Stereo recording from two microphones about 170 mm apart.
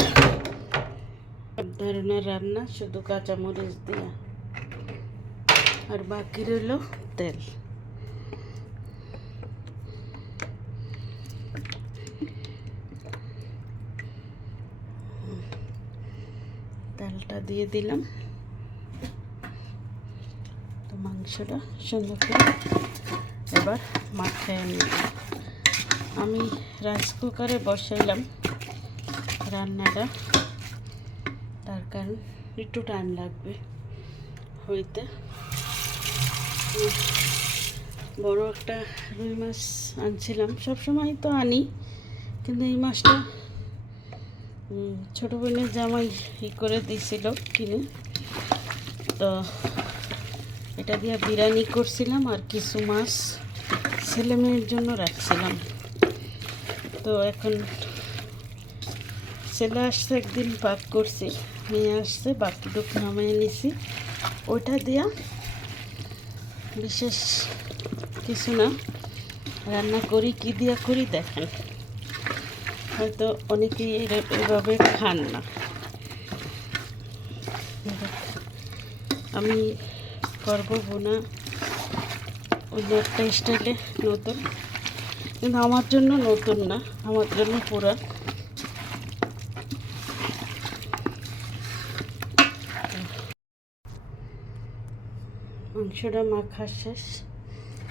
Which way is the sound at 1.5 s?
10° right (ahead or behind).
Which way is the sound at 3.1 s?
30° right (ahead or behind).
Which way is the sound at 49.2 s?
15° left (ahead or behind).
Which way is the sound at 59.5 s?
10° left (ahead or behind).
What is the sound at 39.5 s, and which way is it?
Speech, 25° left (ahead or behind).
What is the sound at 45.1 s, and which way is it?
Speech, 20° left (ahead or behind).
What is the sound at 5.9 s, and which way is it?
Speech, 15° right (ahead or behind).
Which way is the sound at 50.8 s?
10° left (ahead or behind).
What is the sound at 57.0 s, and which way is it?
Speech, 15° left (ahead or behind).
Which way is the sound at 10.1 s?
90° left.